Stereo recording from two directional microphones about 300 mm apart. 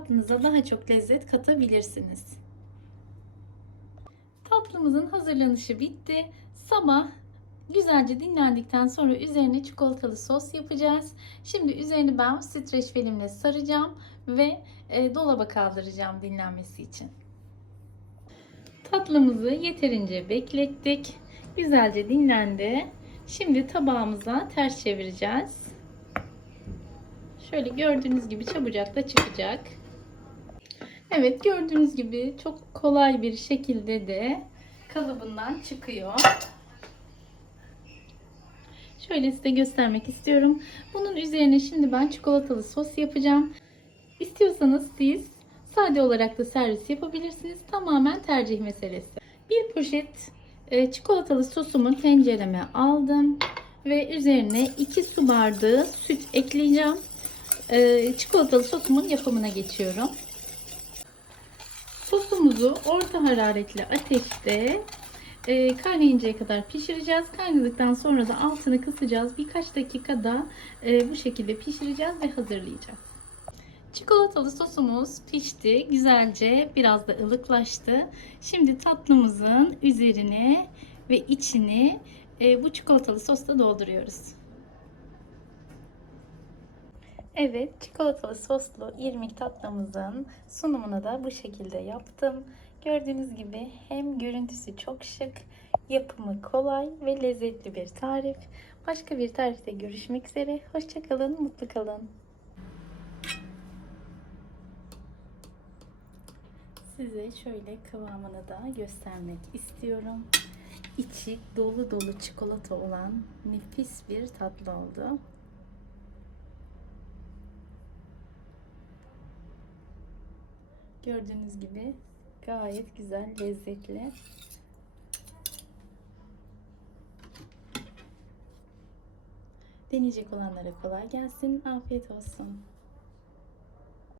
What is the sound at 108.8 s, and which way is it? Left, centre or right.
A woman's voice, right.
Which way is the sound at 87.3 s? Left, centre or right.
Centre.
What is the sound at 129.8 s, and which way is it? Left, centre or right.
A woman's voice, right.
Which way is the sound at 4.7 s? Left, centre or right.
Centre.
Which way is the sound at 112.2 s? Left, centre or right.
Right.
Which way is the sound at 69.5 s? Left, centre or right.
Centre.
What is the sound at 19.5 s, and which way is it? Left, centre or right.
A woman's voice, centre.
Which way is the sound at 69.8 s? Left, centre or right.
Centre.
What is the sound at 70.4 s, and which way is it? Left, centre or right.
A woman's voice, centre.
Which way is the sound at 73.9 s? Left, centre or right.
Centre.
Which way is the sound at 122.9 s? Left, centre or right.
Right.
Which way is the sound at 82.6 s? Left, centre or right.
Left.